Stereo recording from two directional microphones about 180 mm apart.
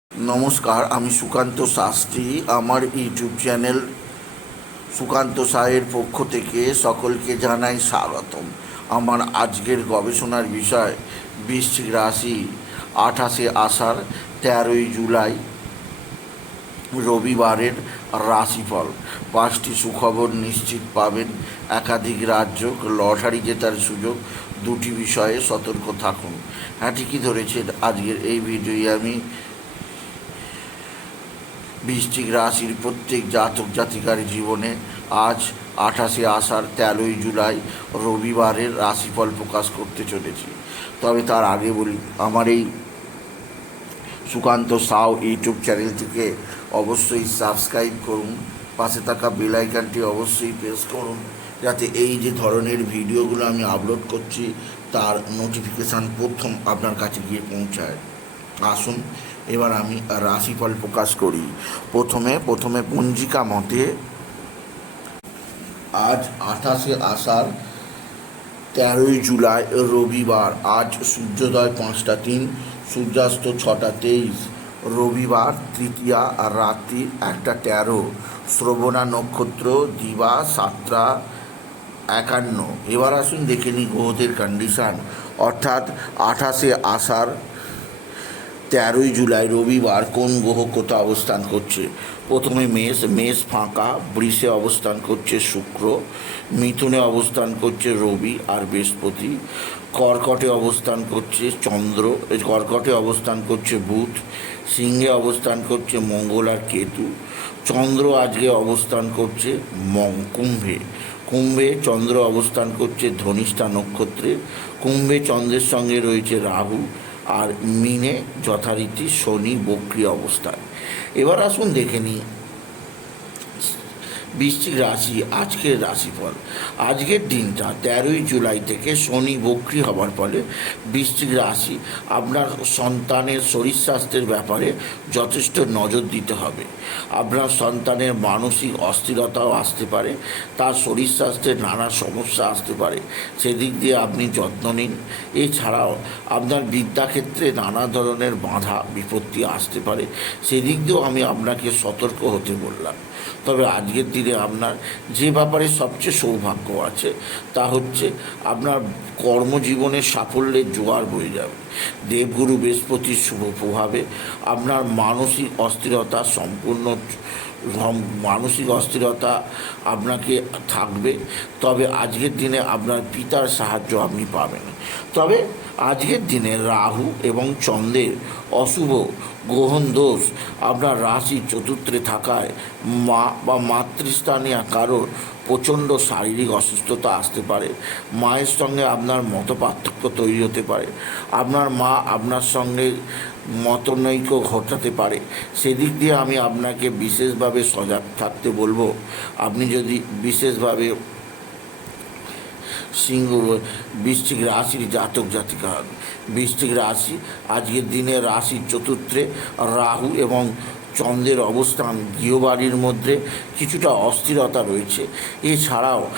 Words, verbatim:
নমস্কার, আমি সুকান্ত শাস্ত্রী। আমার ইউটিউব চ্যানেল সুকান্ত সাহের পক্ষ থেকে সকলকে জানাই স্বাগতম। আমার আজকের গবেষণার বিষয় বৃশ্চিক রাশি, আঠাশে আষাঢ় তেরোই জুলাই রবিবারের রাশিফল। পাঁচটি সুখবর নিশ্চিত পাবেন, একাধিক রাজ্য, লটারি জেতার সুযোগ, দুটি বিষয়ে সতর্ক থাকুন। হ্যাঁ, ঠিকই ধরেছেন। আজকের এই ভিডিওয়ে আমি বৃশ্চিক রাশির প্রত্যেক জাতক জাতিকার জীবনে আজ আঠাশে আষাঢ় তেরোই জুলাই রবিবারের রাশিফল প্রকাশ করতে চলেছি। তবে তার আগে বলি, আমার এই সুকান্ত সাউ ইউটিউব চ্যানেলটিকে অবশ্যই সাবস্ক্রাইব করুন, পাশে থাকা বেল আইকনটি অবশ্যই প্রেস করুন, যাতে এই যে ধরনের ভিডিওগুলো আমি আপলোড করছি তার নোটিফিকেশান প্রথম আপনার কাছে গিয়ে পৌঁছায়। আসুন এবার আমি রাশিফল প্রকাশ করি। প্রথমে প্রথমে পঞ্জিকা মতে আজ আঠাশে আষাঢ় তেরোই জুলাই রবিবার। আজ সূর্যোদয় পাঁচটা তিন, সূর্যাস্ত ছটা তেইশ। রবিবার তৃতীয়া আর রাত্রি একটা তেরো। শ্রবণা নক্ষত্র দিবা সাতটা একান্ন। এবার আসুন দেখে নিই গ্রহদের কন্ডিশান। অর্থাৎ আঠাশে আষাঢ় তেরোই জুলাই রবিবার কোন গ্রহ কোথায় অবস্থান করছে। প্রথমে মেষ, মেষ ফাঁকা। বৃষে অবস্থান করছে শুক্র, মিথুনে অবস্থান করছে রবি আর বৃহস্পতি, কর্কটে অবস্থান করছে চন্দ্র, কর্কটে অবস্থান করছে বুধ, সিংহে অবস্থান করছে মঙ্গল আর কেতু। চন্দ্র আজকে অবস্থান করছে কুম্ভে, কুম্ভে চন্দ্র অবস্থান করছে ধনিষ্ঠা নক্ষত্রে, কুম্ভে চন্দ্রের সঙ্গে রয়েছে রাহু, আর মিনে যথারীতি শনি বক্রী অবস্থায়। এবার আসুন দেখে নিই বৃশ্চিক রাশি আজকের রাশিফল। আজকের দিনটা তেরোই জুলাই থেকে শনি বক্রী হওয়ার ফলে বৃশ্চিক রাশি আপনার সন্তানের শরীর স্বাস্থ্যের ব্যাপারে যথেষ্ট নজর দিতে হবে। আপনার সন্তানের মানসিক অস্থিরতাও আসতে পারে, তার শরীর স্বাস্থ্যের নানা সমস্যা আসতে পারে, সেদিক দিয়ে আপনি যত্ন নিন। এছাড়াও আপনার বিদ্যাক্ষেত্রে নানা ধরনের বাধা বিপত্তি আসতে পারে, সেদিক দিয়েও আমি আপনাকে সতর্ক হতে বললাম। তবে আজকের দিনে আপনার যে ব্যাপারে সবচেয়ে সৌভাগ্য আছে তা হচ্ছে আপনার কর্মজীবনে সাফল্যের জোয়ার বয়ে যাবে। দেবগুরু বৃহস্পতির শুভ প্রভাবে আপনার মানসিক অস্থিরতা সম্পূর্ণ মানসিক অস্থিরতা আপনাকে থাকবে। তবে আজকের দিনে আপনার পিতার সাহায্য আপনি পাবেন। তবে আজকের দিনে রাহু এবং চন্দ্রের অশুভ গ্রহণ দোষ আপনার রাশি চতুর্থে থাকায় মা বা মাতৃস্থানীয় কারোর প্রচণ্ড শারীরিক অসুস্থতা আসতে পারে। মায়ের সঙ্গে আপনার মতপার্থক্য তৈরি হতে পারে, আপনার মা আপনার সঙ্গে মতনৈক্য ঘটাতে পারে। সেদিক দিয়ে আমি আপনাকে বিশেষভাবে সজাগ থাকতে বলবো। আপনি যদি বিশেষভাবে সিংহ বৃশ্চিক রাশির জাতক জাতিকা হন। বৃশ্চিক রাশি আজকের দিনে রাশির চতুর্থে রাহু এবং চন্দ্রের অবস্থান গৃহবাড়ির মধ্যে কিছুটা অস্থিরতা রয়েছে। এছাড়াও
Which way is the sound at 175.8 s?
30° right (ahead or behind).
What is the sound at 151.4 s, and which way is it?
A man's voice, 30° right (ahead or behind).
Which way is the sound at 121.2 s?
35° right (ahead or behind).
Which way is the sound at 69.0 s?
10° right (ahead or behind).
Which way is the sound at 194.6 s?
30° right (ahead or behind).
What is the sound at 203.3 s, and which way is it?
A man's voice, 30° right (ahead or behind).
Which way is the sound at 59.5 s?
45° right (ahead or behind).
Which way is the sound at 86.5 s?
15° right (ahead or behind).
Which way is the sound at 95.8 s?
50° right (ahead or behind).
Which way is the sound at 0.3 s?
5° right (ahead or behind).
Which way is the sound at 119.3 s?
50° right (ahead or behind).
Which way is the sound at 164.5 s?
30° right (ahead or behind).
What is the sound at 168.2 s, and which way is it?
A man's voice, 30° right (ahead or behind).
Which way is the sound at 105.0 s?
35° right (ahead or behind).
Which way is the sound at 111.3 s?
35° right (ahead or behind).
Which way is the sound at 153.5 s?
30° right (ahead or behind).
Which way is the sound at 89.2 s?
25° right (ahead or behind).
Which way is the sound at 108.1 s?
35° right (ahead or behind).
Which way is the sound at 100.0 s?
35° right (ahead or behind).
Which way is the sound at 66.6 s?
30° right (ahead or behind).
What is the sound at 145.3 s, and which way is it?
A man's voice, 30° right (ahead or behind).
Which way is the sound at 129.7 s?
30° right (ahead or behind).